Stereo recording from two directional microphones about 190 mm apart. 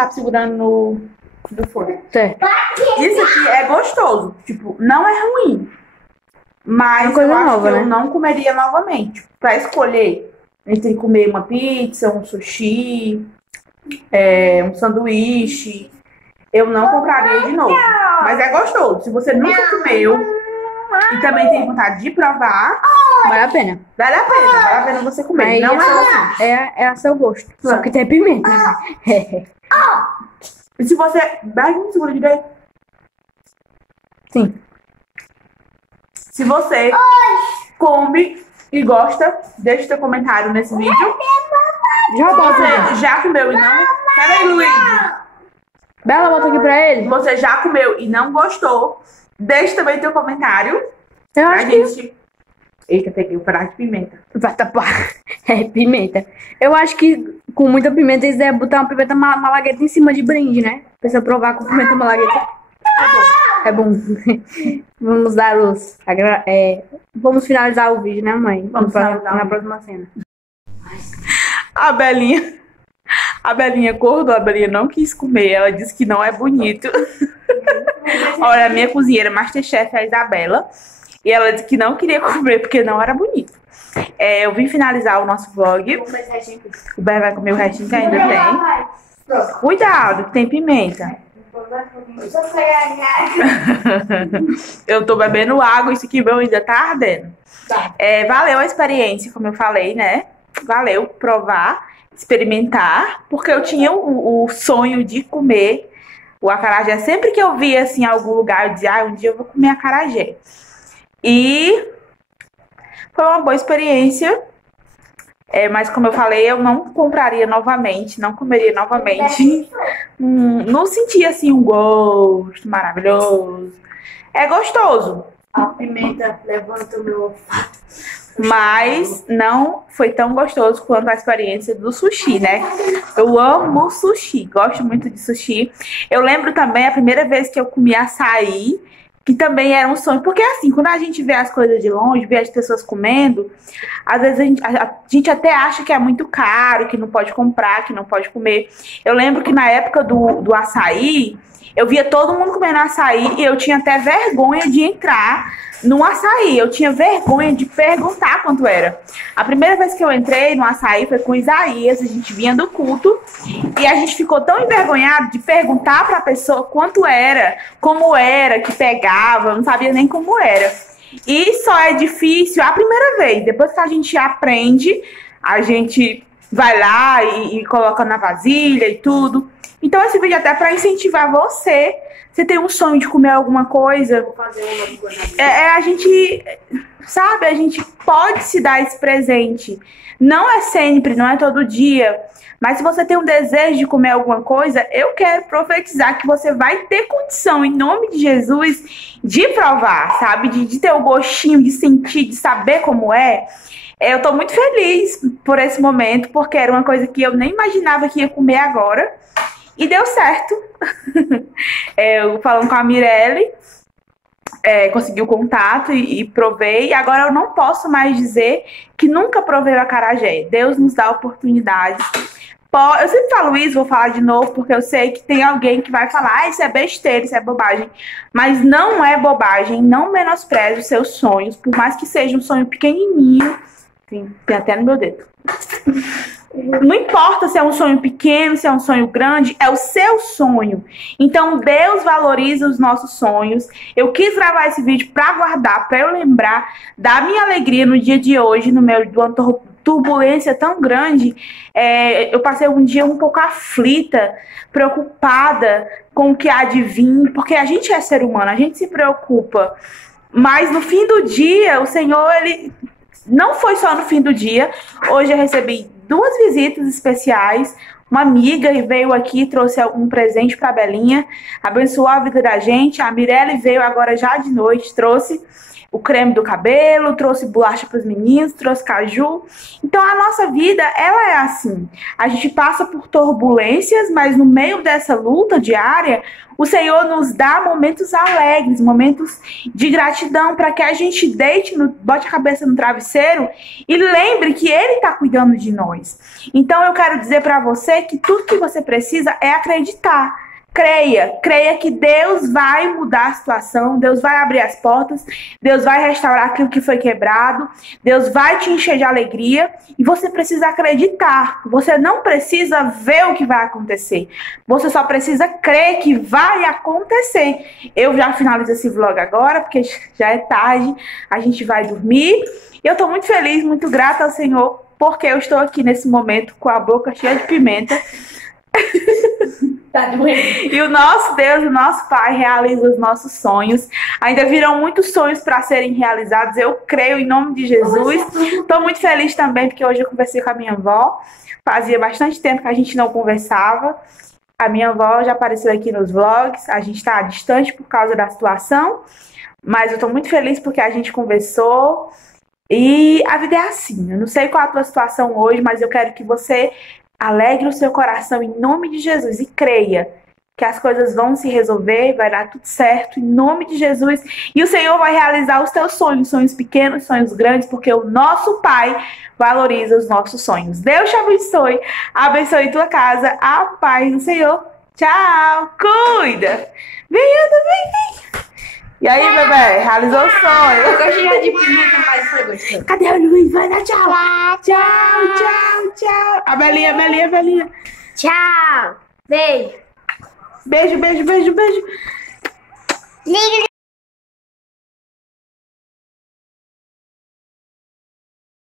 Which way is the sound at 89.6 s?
Centre (ahead or behind).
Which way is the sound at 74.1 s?
Centre (ahead or behind).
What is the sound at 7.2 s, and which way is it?
A woman's voice, 10° left (ahead or behind).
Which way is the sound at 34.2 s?
15° left (ahead or behind).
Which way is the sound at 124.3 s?
5° right (ahead or behind).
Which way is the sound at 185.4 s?
5° right (ahead or behind).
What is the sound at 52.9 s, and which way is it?
Speech, 5° right (ahead or behind).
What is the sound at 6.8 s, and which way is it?
Speech, 5° right (ahead or behind).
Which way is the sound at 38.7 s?
Centre (ahead or behind).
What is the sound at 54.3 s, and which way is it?
A woman's voice, 15° left (ahead or behind).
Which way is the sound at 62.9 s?
25° left (ahead or behind).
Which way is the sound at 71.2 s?
5° right (ahead or behind).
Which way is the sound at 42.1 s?
15° left (ahead or behind).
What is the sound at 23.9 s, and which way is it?
Speech, 5° right (ahead or behind).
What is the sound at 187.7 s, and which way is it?
A woman's voice, centre (ahead or behind).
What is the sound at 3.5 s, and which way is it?
Speech, 5° right (ahead or behind).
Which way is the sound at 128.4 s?
Centre (ahead or behind).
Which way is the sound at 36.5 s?
10° right (ahead or behind).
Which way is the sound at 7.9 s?
5° right (ahead or behind).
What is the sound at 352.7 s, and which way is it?
A woman's voice, centre (ahead or behind).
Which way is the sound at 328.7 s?
Centre (ahead or behind).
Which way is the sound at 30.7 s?
10° right (ahead or behind).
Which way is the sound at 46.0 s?
20° left (ahead or behind).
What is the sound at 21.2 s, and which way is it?
Speech, 5° right (ahead or behind).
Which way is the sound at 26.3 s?
15° left (ahead or behind).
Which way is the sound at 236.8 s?
Centre (ahead or behind).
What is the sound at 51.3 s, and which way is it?
A woman's voice, 10° left (ahead or behind).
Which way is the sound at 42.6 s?
Centre (ahead or behind).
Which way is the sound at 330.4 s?
5° right (ahead or behind).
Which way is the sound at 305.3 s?
Centre (ahead or behind).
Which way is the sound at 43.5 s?
30° left (ahead or behind).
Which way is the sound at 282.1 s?
5° right (ahead or behind).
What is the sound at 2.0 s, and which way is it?
A woman's voice, 15° left (ahead or behind).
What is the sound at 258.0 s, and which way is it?
Speech, 5° right (ahead or behind).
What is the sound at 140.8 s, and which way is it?
Speech, 5° right (ahead or behind).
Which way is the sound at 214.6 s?
5° right (ahead or behind).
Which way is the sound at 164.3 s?
Centre (ahead or behind).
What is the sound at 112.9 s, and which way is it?
A woman's voice, centre (ahead or behind).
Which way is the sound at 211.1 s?
5° right (ahead or behind).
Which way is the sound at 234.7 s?
Centre (ahead or behind).